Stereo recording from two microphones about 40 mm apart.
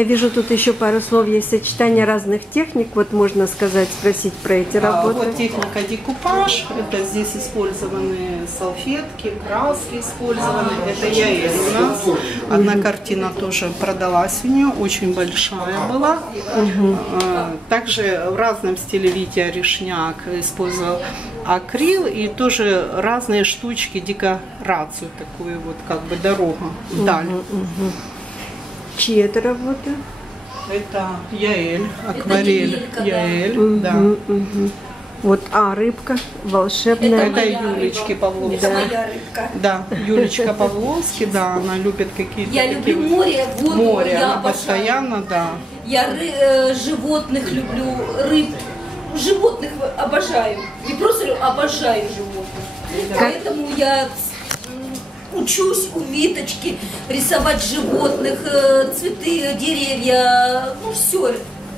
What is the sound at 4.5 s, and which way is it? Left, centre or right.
Speech, left.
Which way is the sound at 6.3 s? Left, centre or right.
Centre.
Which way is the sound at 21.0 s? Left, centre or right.
Right.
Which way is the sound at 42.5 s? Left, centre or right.
Centre.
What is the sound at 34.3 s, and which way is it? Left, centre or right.
Speech, left.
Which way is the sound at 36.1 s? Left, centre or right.
Centre.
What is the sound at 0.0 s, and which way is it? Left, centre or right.
A woman's voice, left.